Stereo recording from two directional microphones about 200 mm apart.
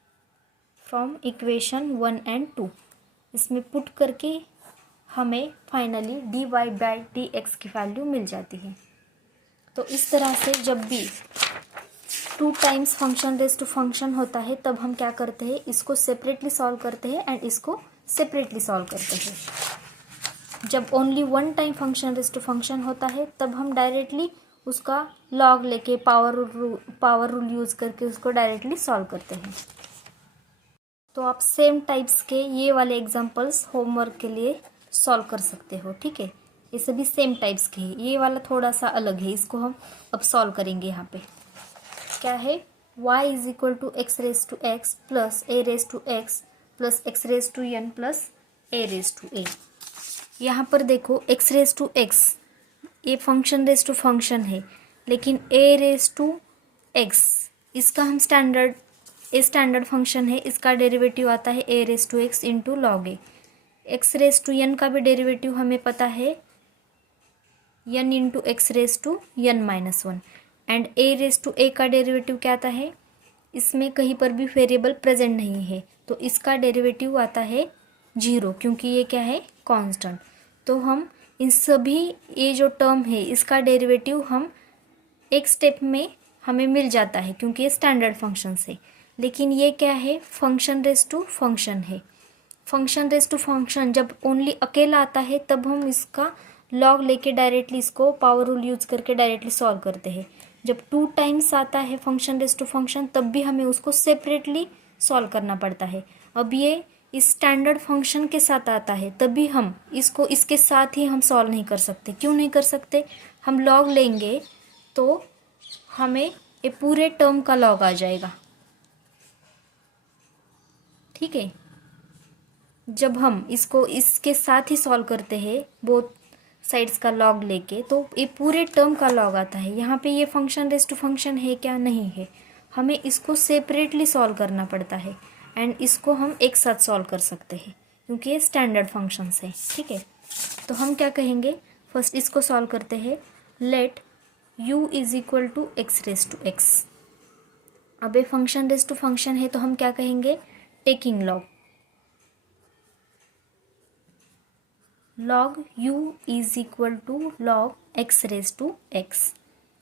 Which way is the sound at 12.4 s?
25° right (ahead or behind).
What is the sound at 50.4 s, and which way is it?
A woman's voice, 45° right (ahead or behind).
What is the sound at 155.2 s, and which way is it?
Speech, 55° right (ahead or behind).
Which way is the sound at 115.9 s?
45° right (ahead or behind).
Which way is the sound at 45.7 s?
20° right (ahead or behind).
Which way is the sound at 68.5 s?
50° right (ahead or behind).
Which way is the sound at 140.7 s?
50° right (ahead or behind).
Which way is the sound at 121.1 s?
45° right (ahead or behind).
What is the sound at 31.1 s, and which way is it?
A woman's voice, 20° right (ahead or behind).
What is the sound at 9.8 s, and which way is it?
Speech, 30° right (ahead or behind).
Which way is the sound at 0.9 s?
30° right (ahead or behind).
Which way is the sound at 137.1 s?
35° right (ahead or behind).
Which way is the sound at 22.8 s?
20° right (ahead or behind).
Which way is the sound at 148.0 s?
50° right (ahead or behind).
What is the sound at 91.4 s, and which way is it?
A woman's voice, 45° right (ahead or behind).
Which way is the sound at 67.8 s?
50° right (ahead or behind).